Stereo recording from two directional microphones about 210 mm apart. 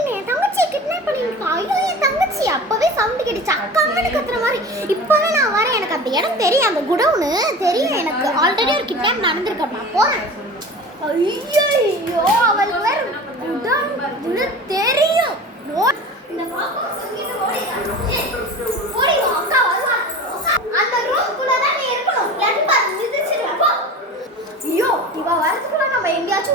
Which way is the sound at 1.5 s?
15° right (ahead or behind).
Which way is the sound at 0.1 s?
10° right (ahead or behind).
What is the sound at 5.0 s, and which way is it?
A child's voice, 15° right (ahead or behind).